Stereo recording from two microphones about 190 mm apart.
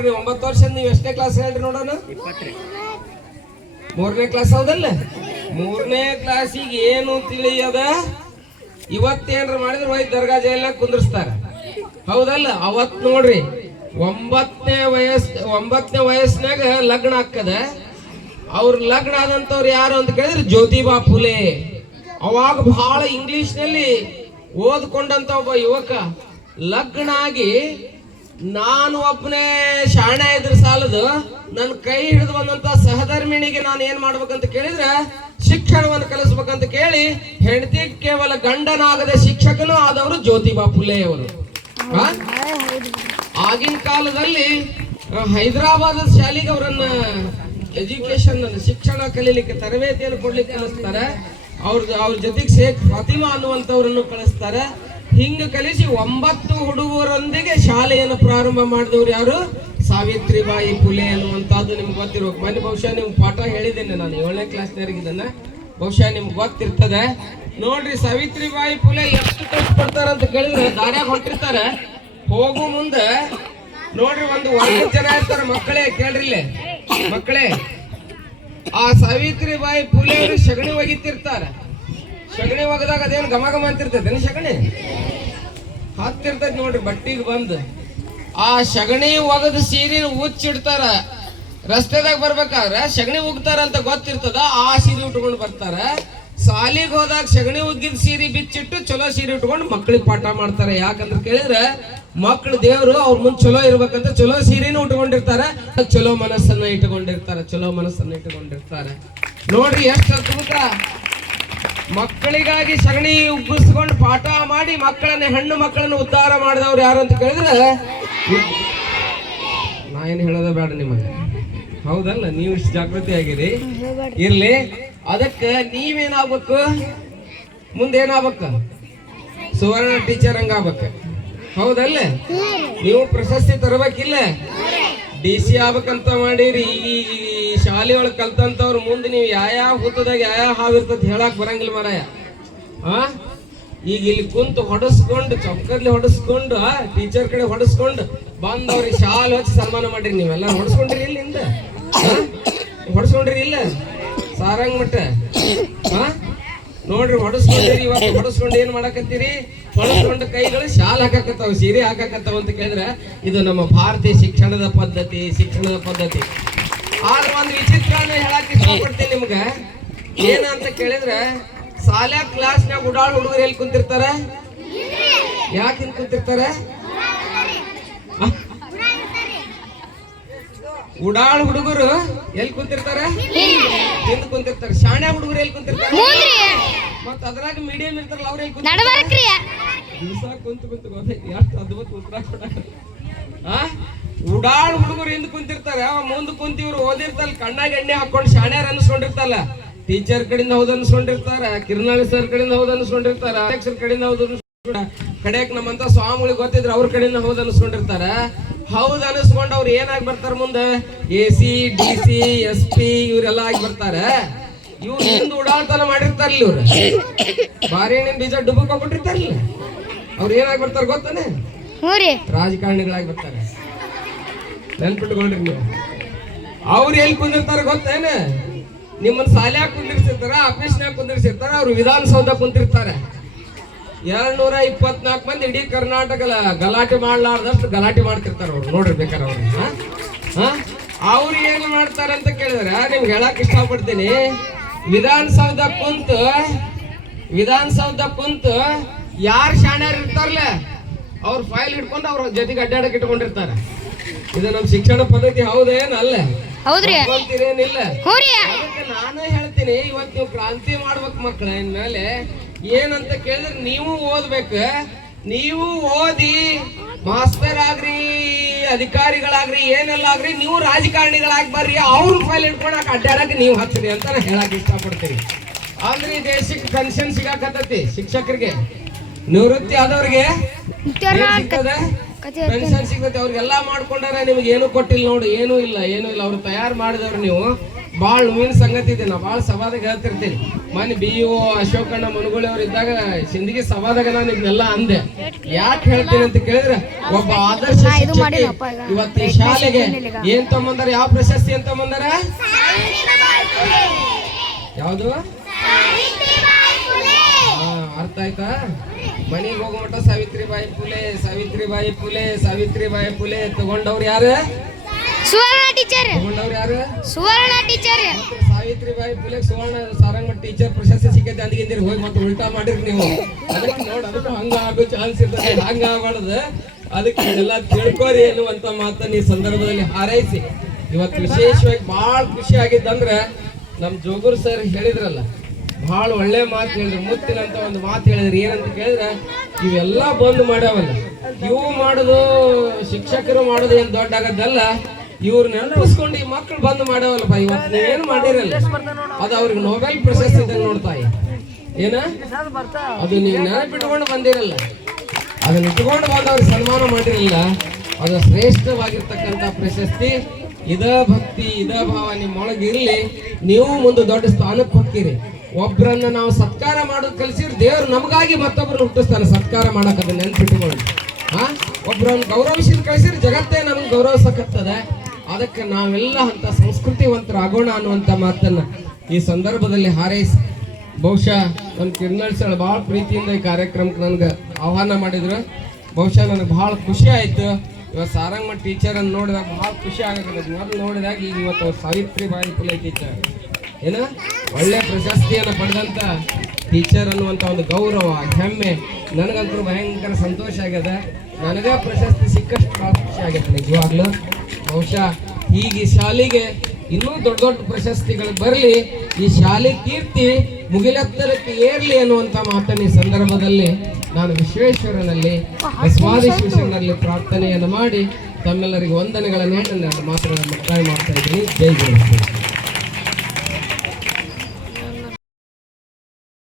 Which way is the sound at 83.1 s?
35° right (ahead or behind).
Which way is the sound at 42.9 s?
30° right (ahead or behind).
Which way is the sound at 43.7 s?
35° right (ahead or behind).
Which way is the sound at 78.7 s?
55° right (ahead or behind).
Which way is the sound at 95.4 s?
40° right (ahead or behind).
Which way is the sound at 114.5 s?
65° right (ahead or behind).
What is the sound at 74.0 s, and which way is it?
Speech, 75° right (ahead or behind).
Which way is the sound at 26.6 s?
30° right (ahead or behind).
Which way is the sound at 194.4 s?
40° right (ahead or behind).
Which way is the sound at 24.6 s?
35° right (ahead or behind).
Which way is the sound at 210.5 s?
35° right (ahead or behind).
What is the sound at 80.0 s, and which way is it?
Music, 10° left (ahead or behind).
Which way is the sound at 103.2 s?
40° right (ahead or behind).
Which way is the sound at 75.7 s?
45° right (ahead or behind).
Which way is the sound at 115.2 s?
35° right (ahead or behind).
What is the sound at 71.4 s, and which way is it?
A man's voice, 40° right (ahead or behind).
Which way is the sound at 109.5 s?
40° right (ahead or behind).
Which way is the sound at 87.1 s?
75° right (ahead or behind).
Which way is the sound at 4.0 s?
35° right (ahead or behind).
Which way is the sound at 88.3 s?
35° right (ahead or behind).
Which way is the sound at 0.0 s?
30° right (ahead or behind).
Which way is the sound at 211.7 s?
20° left (ahead or behind).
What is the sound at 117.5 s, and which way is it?
A man's voice, 55° right (ahead or behind).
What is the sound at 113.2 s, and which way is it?
A man's voice, 40° right (ahead or behind).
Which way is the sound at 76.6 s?
5° left (ahead or behind).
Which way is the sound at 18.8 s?
35° right (ahead or behind).